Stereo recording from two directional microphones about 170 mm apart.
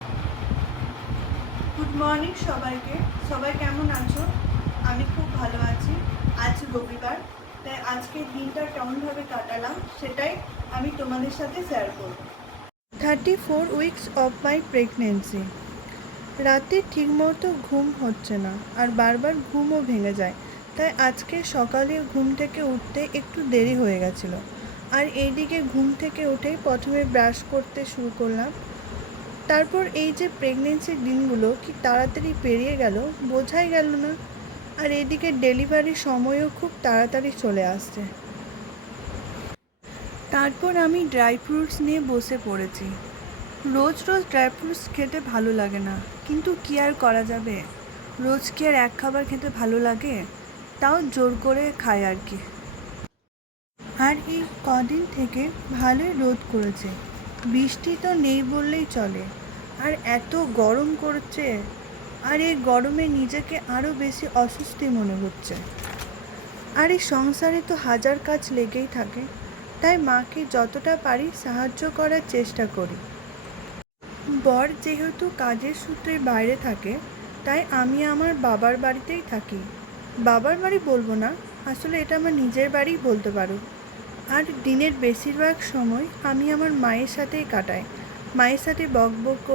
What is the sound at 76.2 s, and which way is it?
Speech, 55° right (ahead or behind).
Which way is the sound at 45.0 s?
65° right (ahead or behind).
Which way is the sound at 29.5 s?
50° right (ahead or behind).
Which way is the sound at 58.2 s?
55° right (ahead or behind).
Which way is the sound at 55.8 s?
60° right (ahead or behind).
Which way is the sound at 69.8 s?
55° right (ahead or behind).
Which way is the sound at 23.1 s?
50° right (ahead or behind).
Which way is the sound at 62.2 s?
55° right (ahead or behind).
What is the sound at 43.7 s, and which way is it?
Speech, 65° right (ahead or behind).